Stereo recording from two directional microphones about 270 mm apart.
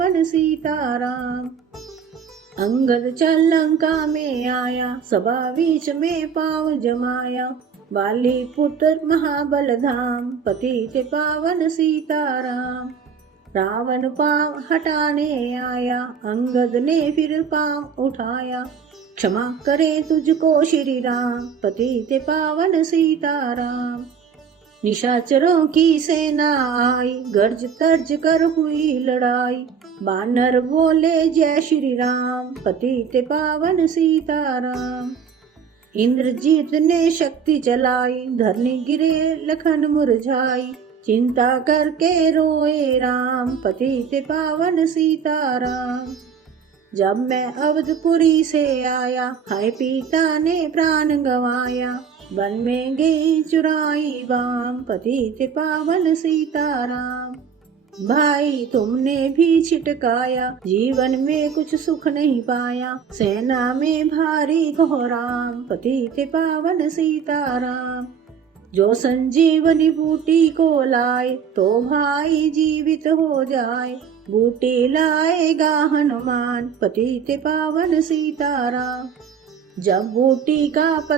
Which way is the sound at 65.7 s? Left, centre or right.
Right.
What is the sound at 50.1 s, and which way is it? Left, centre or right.
Music, right.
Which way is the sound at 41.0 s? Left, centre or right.
Right.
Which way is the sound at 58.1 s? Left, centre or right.
Right.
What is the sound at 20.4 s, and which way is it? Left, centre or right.
Speech, right.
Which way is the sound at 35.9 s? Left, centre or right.
Right.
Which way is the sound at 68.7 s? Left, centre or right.
Right.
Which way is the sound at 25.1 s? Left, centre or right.
Right.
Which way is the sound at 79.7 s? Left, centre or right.
Right.